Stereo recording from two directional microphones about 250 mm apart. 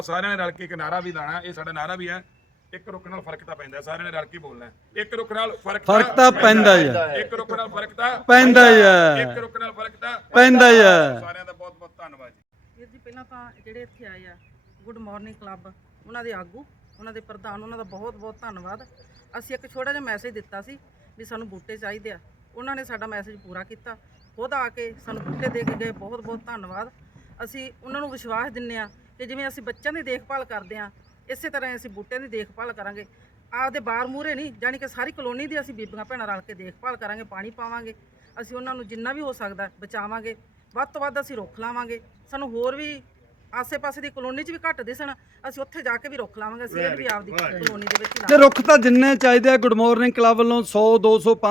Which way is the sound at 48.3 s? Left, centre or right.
Centre.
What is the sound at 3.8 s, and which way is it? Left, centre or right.
A man's voice, centre.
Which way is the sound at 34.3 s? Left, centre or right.
Centre.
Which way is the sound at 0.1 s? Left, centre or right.
Centre.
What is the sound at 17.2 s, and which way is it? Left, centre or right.
A man's voice, centre.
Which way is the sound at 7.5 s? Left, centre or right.
Centre.